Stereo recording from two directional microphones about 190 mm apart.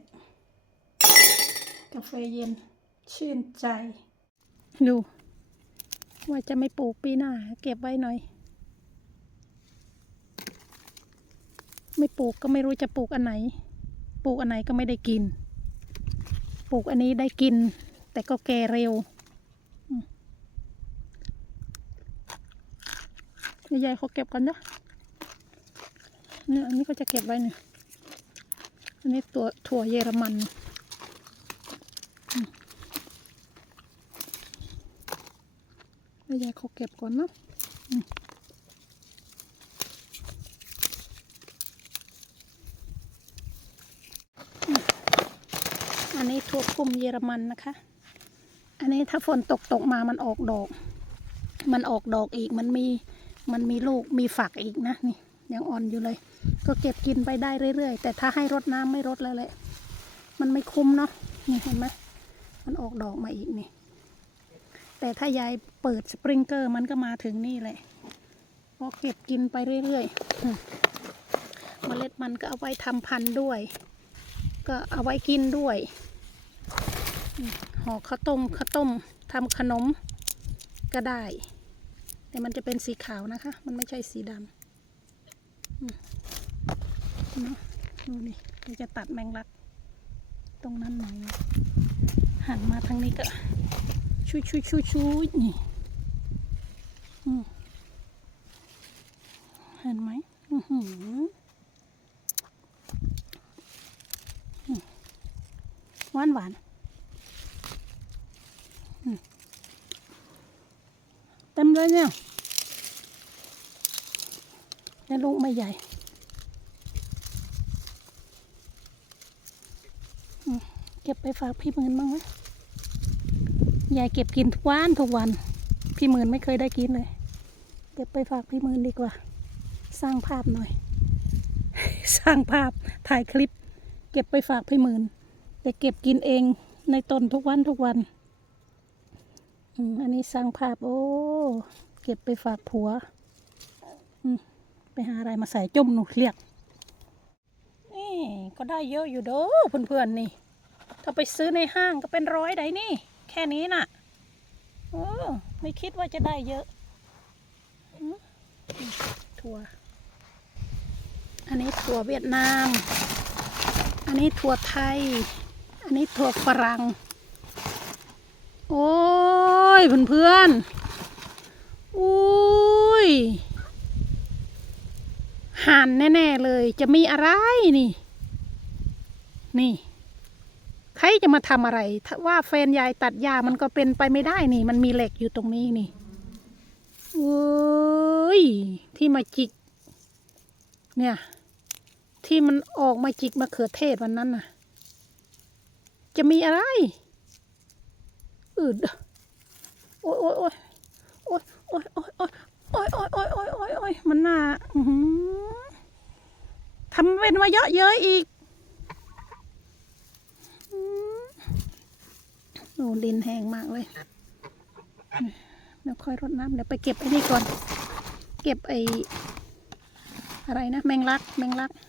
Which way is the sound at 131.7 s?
10° right (ahead or behind).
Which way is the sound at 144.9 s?
15° right (ahead or behind).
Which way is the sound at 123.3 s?
5° right (ahead or behind).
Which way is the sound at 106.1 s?
10° right (ahead or behind).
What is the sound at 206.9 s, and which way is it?
A woman's voice, 10° left (ahead or behind).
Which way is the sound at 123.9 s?
5° right (ahead or behind).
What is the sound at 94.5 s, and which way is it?
Speech, 15° right (ahead or behind).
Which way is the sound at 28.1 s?
Centre (ahead or behind).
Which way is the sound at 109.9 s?
10° right (ahead or behind).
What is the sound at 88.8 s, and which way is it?
Speech, 5° left (ahead or behind).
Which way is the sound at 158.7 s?
35° left (ahead or behind).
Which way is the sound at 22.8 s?
15° left (ahead or behind).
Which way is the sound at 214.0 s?
55° right (ahead or behind).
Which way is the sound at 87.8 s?
55° left (ahead or behind).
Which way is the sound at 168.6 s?
Centre (ahead or behind).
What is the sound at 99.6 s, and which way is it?
Speech, 5° right (ahead or behind).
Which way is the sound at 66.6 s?
5° left (ahead or behind).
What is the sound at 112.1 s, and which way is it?
Tearing, 35° right (ahead or behind).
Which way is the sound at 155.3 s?
Centre (ahead or behind).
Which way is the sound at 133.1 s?
15° right (ahead or behind).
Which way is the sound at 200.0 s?
10° right (ahead or behind).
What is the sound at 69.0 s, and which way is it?
Speech, 20° left (ahead or behind).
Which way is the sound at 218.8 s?
10° left (ahead or behind).